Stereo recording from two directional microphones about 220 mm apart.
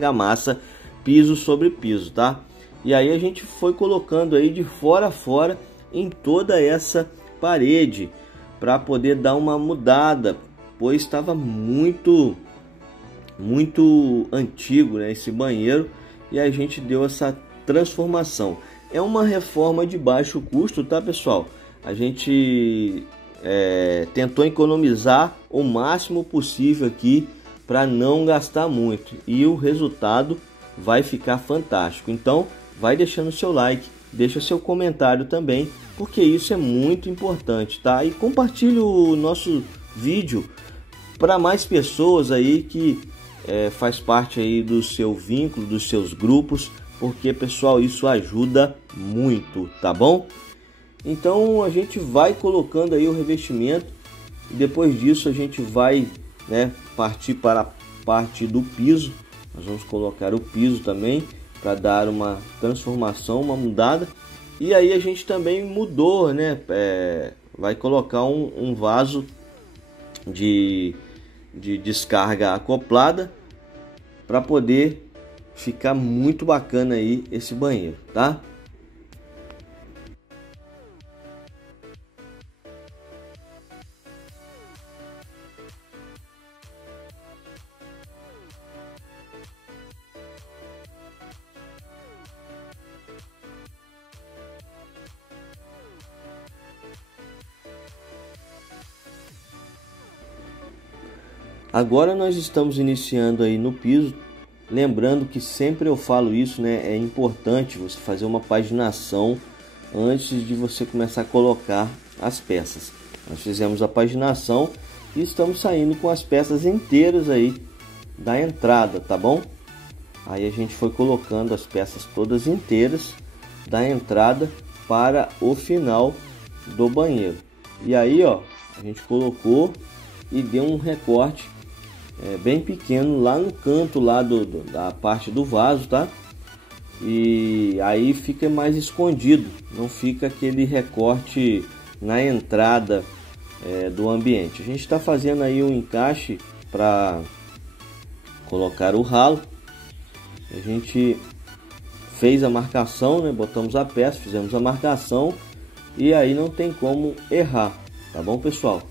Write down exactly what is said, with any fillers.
argamassa, piso sobre piso, tá? E aí a gente foi colocando aí de fora a fora em toda essa parede para poder dar uma mudada, pois estava muito muito antigo, né, esse banheiro, e a gente deu essa transformação. É uma reforma de baixo custo, tá, pessoal? A gente é, tentou economizar o máximo possível aqui para não gastar muito, e o resultado vai ficar fantástico. Então vai deixando seu like, deixa seu comentário também, porque isso é muito importante, tá? E compartilhe o nosso vídeo para mais pessoas aí que é, faz parte aí do seu vínculo, dos seus grupos, porque, pessoal, isso ajuda muito, tá bom? Então a gente vai colocando aí o revestimento e depois disso a gente vai, né, partir para a parte do piso. Nós vamos colocar o piso também para dar uma transformação, uma mudada. E aí a gente também mudou, né? É, vai colocar um, um vaso de, de descarga acoplada para poder ficar muito bacana aí esse banheiro, tá? Agora nós estamos iniciando aí no piso, lembrando que sempre eu falo isso, né? É importante você fazer uma paginação antes de você começar a colocar as peças. Nós fizemos a paginação e estamos saindo com as peças inteiras aí da entrada, tá bom? Aí a gente foi colocando as peças todas inteiras da entrada para o final do banheiro. E aí, ó, a gente colocou e deu um recorte É, bem pequeno lá no canto lá do, do, da parte do vaso, tá? E aí fica mais escondido, não fica aquele recorte na entrada é, do ambiente. A gente está fazendo aí um encaixe para colocar o ralo. A gente fez a marcação, né? Botamos a peça, fizemos a marcação e aí não tem como errar, tá bom, pessoal?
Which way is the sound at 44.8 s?
10° left (ahead or behind).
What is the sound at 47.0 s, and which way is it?
Speech, 30° left (ahead or behind).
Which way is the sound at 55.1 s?
10° left (ahead or behind).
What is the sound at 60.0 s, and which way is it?
Speech, 25° left (ahead or behind).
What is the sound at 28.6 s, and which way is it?
Speech, 10° left (ahead or behind).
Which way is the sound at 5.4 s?
25° left (ahead or behind).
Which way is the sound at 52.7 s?
25° left (ahead or behind).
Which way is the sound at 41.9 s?
15° left (ahead or behind).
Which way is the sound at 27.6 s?
25° left (ahead or behind).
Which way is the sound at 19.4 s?
25° left (ahead or behind).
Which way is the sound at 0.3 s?
5° left (ahead or behind).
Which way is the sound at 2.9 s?
25° left (ahead or behind).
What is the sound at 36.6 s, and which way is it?
Speech, 15° left (ahead or behind).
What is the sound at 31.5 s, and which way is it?
Speech, 25° left (ahead or behind).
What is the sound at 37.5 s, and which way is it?
Speech, 30° left (ahead or behind).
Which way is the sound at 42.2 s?
30° left (ahead or behind).